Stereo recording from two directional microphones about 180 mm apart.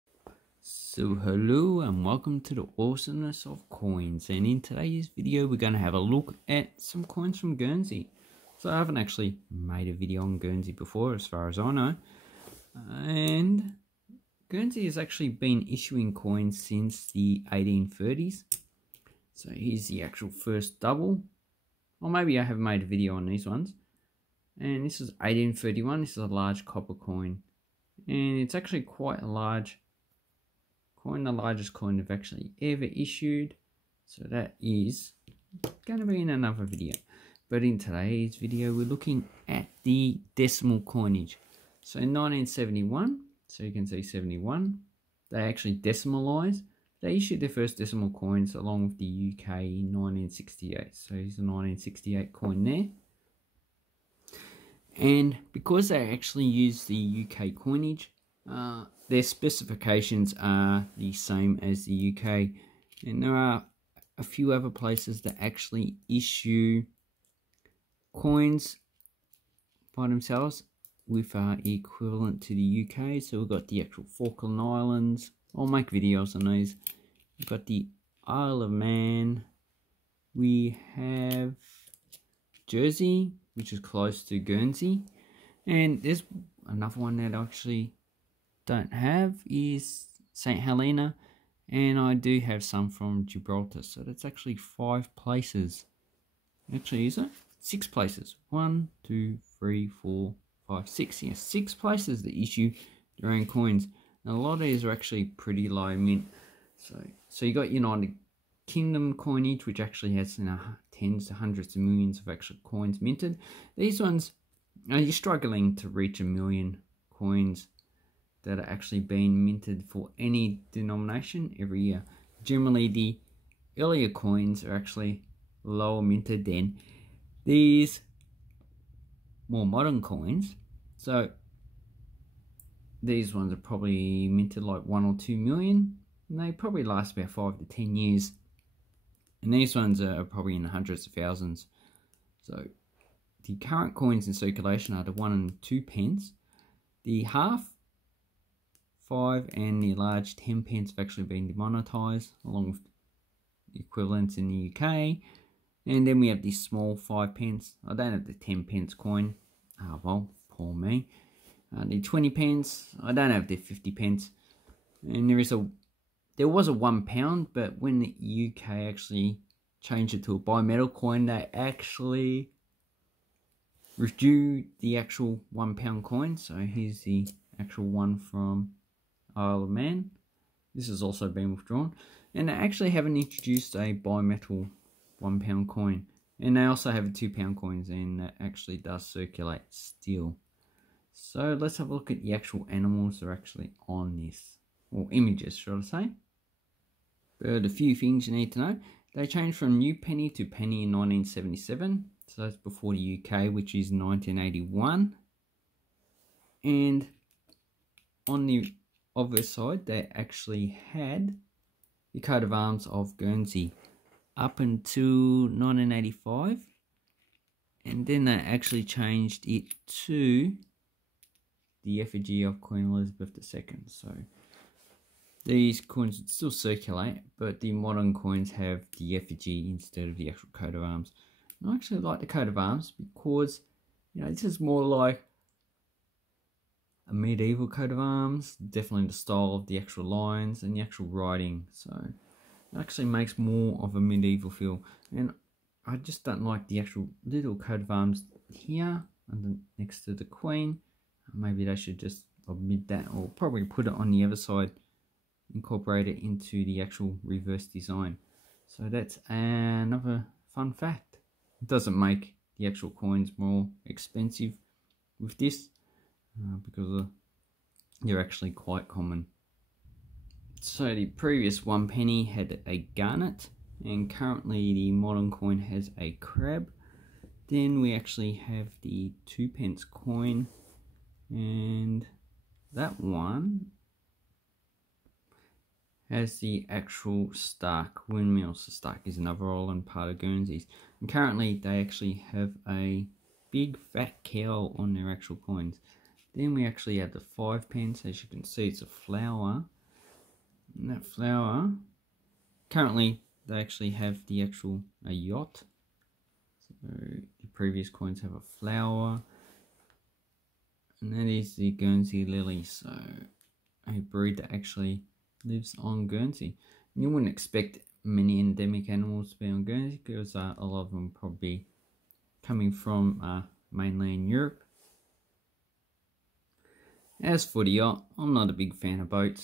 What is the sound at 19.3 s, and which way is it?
Speech, 15° right (ahead or behind).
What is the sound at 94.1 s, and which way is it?
Speech, 35° right (ahead or behind).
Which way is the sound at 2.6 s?
20° right (ahead or behind).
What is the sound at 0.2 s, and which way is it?
Speech, 10° right (ahead or behind).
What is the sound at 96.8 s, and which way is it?
Speech, 40° right (ahead or behind).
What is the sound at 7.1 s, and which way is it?
Speech, 15° right (ahead or behind).